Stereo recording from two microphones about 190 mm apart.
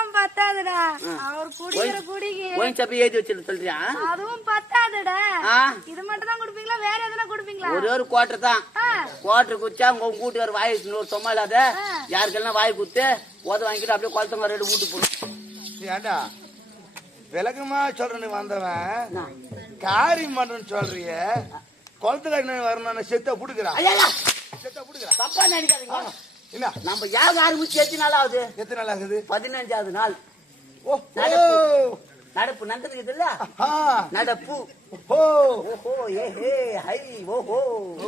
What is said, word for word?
பத்தாதுடா. அவர் குடிக்கிற குடிக்கு ஒயின் சாப்பி ஏத்தி வச்சிரு சொல்றியா? அதுவும் பத்தாதுடா. இது மட்டும் தான் குடிப்பீங்களா? வேற எதுனா குடிப்பீங்களா? ஒரே ஒரு குவாட்டர் தான். குவாட்டர் குடிச்சா உங்க கூட்டுக்கார வாய் ஒரு சொம்மா இல்லாத யாருக்கெல்லாம் வாய் குத்து போத வாங்கிட்டு அப்படியே குளத்தங்க ரெண்டு வீட்டு போடும். ஏண்டா விலகுமா சொல்றேன்னு வந்தவன் காரி மன்றன்னு சொல்றிய குளத்துல வரணும் செத்த புடுக்குறான். செத்த புடுக்குறான். தப்பா நினைக்காதீங்க. என்ன நம்ம யாக ஆரம்பிச்சு எத்தனை நாள் ஆகுது? எத்தனை நாள் ஆகுது? பதினஞ்சாவது நாள். ஓ நடப்பு நடந்துருக்குது இல்ல? நடப்பு. ஓஹோ ஓஹோ ஏ ஹே ஹை ஓஹோ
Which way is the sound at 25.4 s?
10° left (ahead or behind).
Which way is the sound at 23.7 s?
15° left (ahead or behind).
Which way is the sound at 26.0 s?
Centre (ahead or behind).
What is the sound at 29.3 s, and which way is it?
Speech, 15° left (ahead or behind).